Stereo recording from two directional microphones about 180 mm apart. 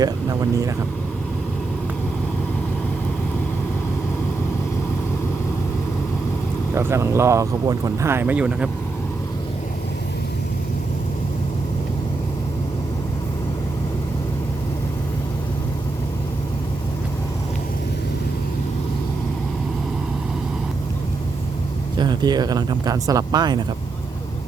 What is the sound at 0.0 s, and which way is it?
Speech, 20° right (ahead or behind).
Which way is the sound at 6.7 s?
15° right (ahead or behind).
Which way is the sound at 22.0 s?
25° right (ahead or behind).